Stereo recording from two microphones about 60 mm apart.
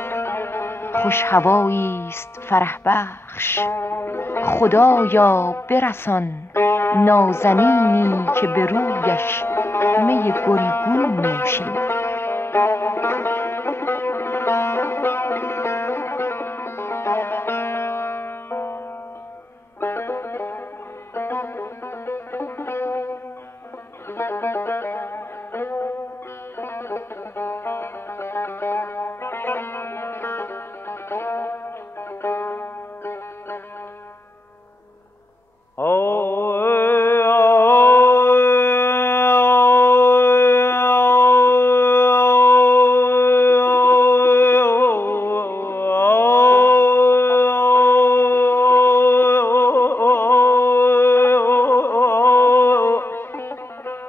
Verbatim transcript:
خوش هوایی است فرح بخش، خدایا برسان نازنینی که به رویش می گلگون نوشیم.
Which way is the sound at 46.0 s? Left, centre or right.
Left.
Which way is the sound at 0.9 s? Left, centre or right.
Left.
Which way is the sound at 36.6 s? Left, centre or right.
Left.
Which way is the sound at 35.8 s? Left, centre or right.
Left.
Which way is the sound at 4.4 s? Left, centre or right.
Left.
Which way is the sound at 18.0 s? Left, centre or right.
Left.